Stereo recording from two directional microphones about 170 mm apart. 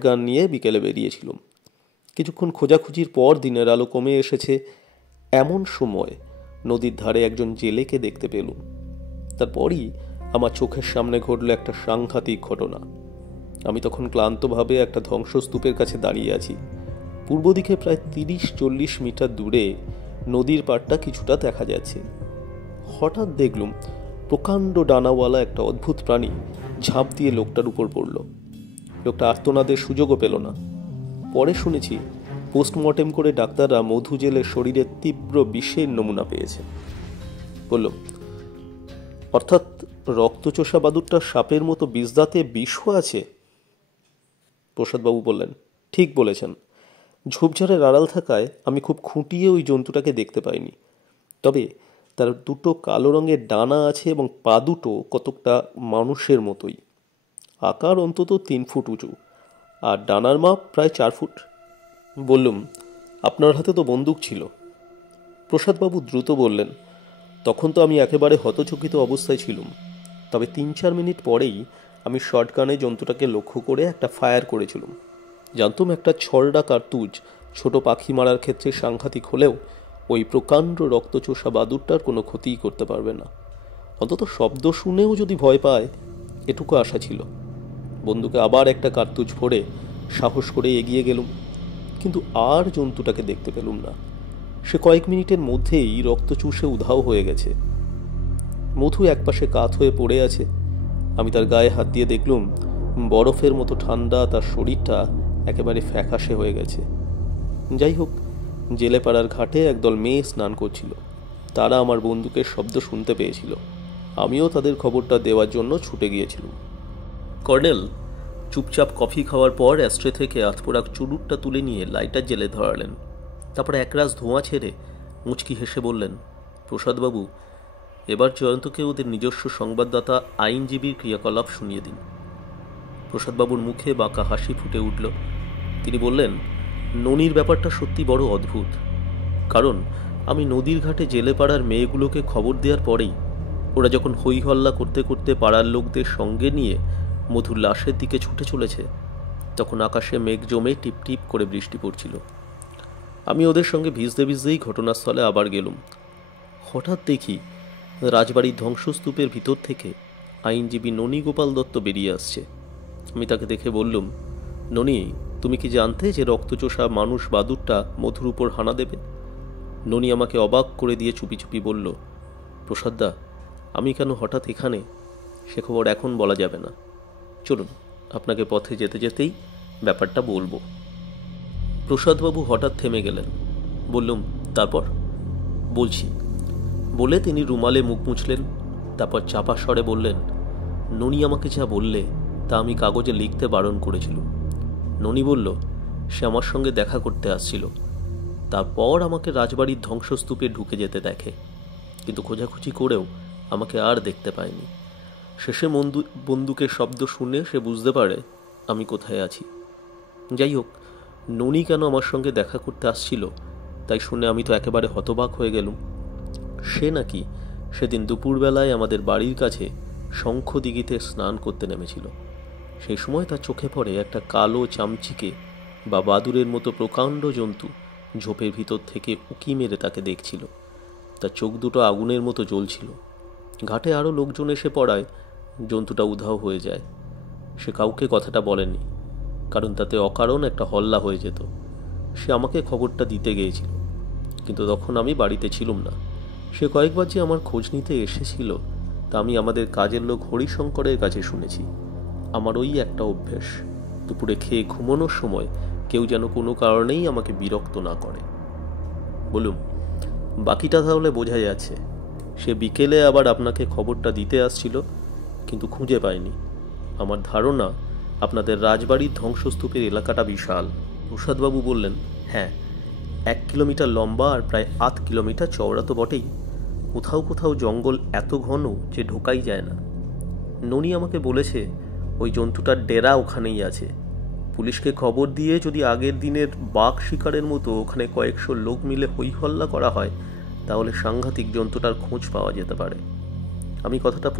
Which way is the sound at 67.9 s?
25° left (ahead or behind).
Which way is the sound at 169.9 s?
35° left (ahead or behind).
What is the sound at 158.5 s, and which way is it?
Speech, 40° left (ahead or behind).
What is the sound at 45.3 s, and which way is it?
Speech, 30° left (ahead or behind).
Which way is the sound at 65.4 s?
25° left (ahead or behind).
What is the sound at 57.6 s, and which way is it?
Speech, 30° left (ahead or behind).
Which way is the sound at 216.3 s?
25° left (ahead or behind).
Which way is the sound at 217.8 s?
30° left (ahead or behind).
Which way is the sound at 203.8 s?
30° left (ahead or behind).